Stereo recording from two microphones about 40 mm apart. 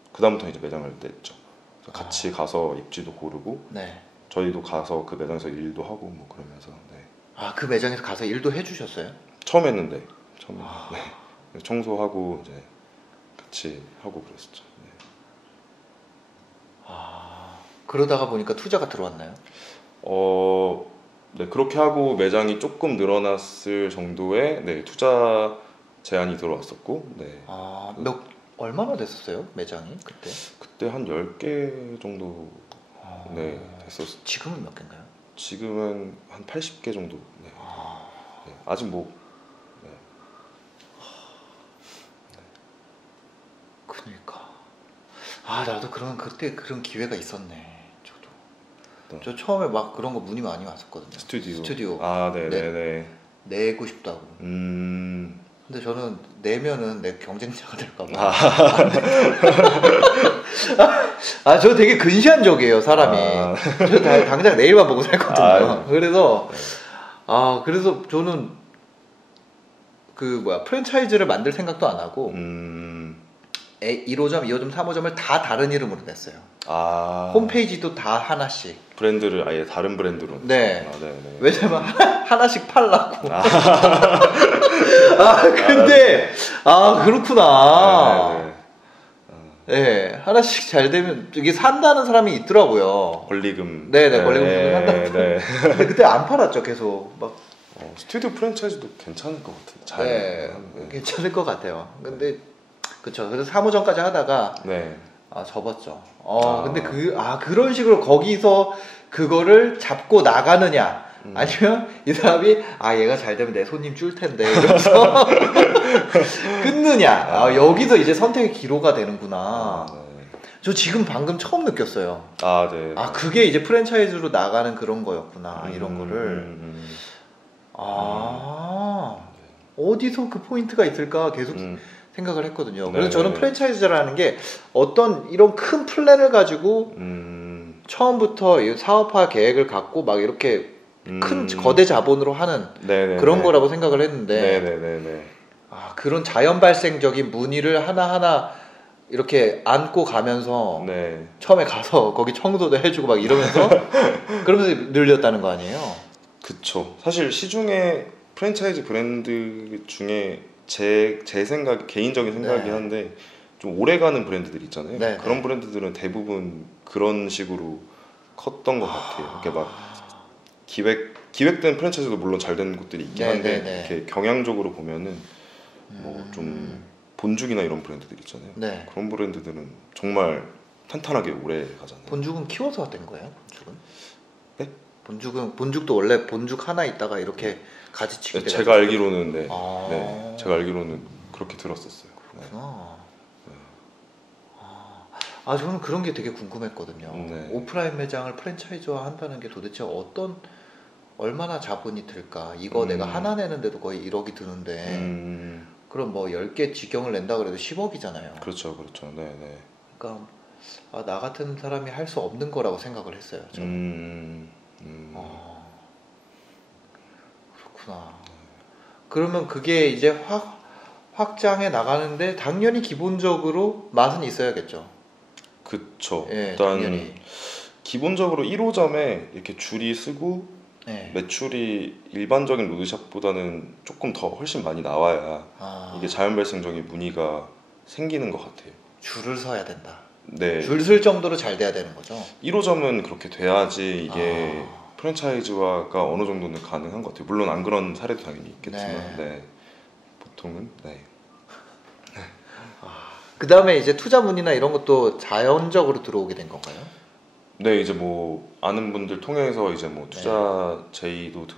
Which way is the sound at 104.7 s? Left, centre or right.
Centre.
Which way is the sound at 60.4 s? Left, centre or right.
Centre.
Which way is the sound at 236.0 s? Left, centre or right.
Centre.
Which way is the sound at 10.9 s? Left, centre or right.
Centre.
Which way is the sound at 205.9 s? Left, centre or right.
Left.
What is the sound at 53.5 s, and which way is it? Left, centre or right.
A man's voice, centre.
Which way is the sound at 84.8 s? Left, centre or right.
Centre.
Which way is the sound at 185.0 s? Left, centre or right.
Centre.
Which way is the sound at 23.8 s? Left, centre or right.
Centre.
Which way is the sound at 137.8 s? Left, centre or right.
Centre.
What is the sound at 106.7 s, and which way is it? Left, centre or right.
A man's voice, left.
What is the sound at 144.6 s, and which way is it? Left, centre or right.
A man's voice, centre.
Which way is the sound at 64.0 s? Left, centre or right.
Centre.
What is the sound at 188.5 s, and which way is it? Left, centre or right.
Speech, centre.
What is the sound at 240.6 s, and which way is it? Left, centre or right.
A man's voice, centre.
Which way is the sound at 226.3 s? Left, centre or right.
Centre.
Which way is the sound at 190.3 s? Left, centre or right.
Centre.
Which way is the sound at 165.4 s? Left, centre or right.
Centre.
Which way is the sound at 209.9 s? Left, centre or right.
Centre.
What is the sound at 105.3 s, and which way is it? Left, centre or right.
A man's voice, centre.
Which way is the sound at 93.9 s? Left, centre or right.
Left.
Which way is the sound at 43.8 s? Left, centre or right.
Left.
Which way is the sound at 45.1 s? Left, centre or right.
Left.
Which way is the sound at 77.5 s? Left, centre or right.
Left.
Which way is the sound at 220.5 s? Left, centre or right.
Centre.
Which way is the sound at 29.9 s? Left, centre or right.
Centre.